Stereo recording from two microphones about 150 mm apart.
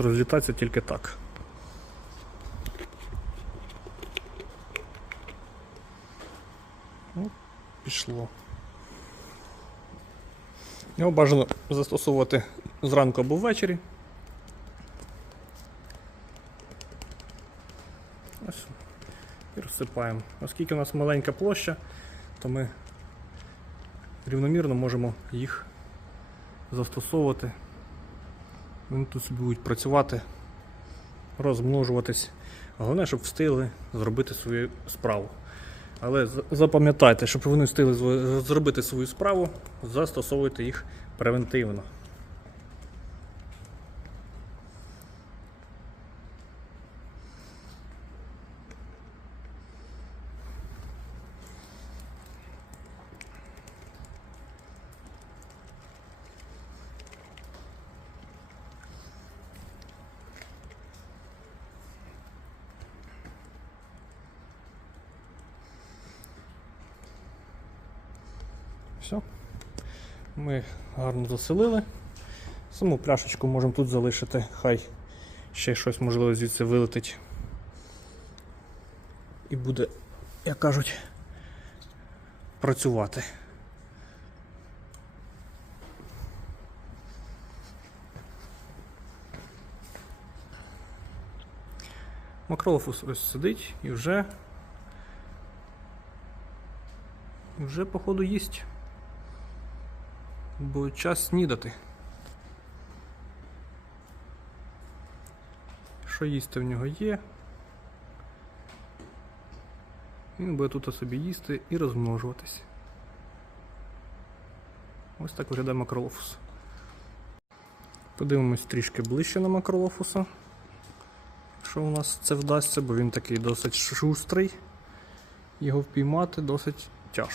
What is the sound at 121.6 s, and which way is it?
Speech, 15° right (ahead or behind).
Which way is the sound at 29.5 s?
5° left (ahead or behind).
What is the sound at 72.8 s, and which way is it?
Speech, 10° left (ahead or behind).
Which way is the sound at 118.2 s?
10° right (ahead or behind).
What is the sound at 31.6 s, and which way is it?
Speech, 15° left (ahead or behind).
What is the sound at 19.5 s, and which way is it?
Speech, 10° right (ahead or behind).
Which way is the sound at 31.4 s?
Centre (ahead or behind).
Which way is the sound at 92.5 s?
5° right (ahead or behind).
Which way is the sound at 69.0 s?
5° left (ahead or behind).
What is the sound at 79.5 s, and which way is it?
Speech, 25° left (ahead or behind).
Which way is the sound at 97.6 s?
5° right (ahead or behind).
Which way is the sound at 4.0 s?
45° right (ahead or behind).